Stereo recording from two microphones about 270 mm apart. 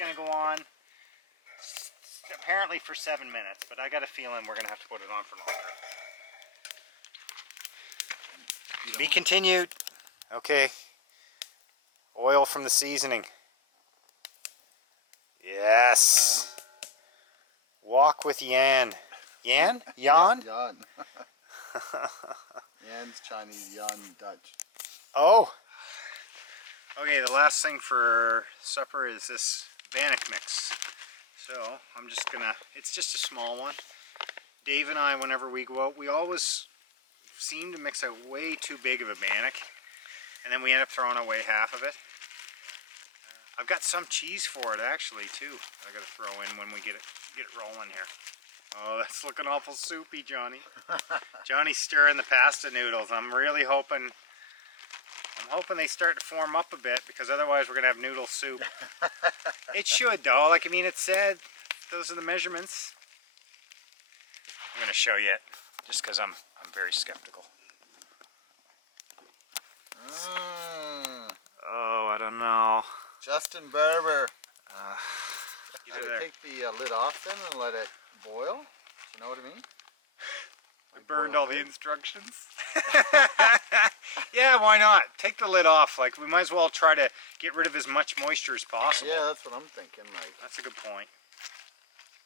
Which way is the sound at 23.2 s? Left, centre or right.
Centre.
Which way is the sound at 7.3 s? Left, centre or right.
Centre.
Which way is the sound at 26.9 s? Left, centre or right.
Centre.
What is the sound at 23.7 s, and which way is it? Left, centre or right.
Speech, centre.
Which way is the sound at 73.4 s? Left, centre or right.
Centre.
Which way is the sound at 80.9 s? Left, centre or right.
Centre.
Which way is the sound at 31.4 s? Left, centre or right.
Centre.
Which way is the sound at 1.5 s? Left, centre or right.
Centre.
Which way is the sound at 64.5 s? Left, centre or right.
Centre.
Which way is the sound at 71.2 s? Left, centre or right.
Centre.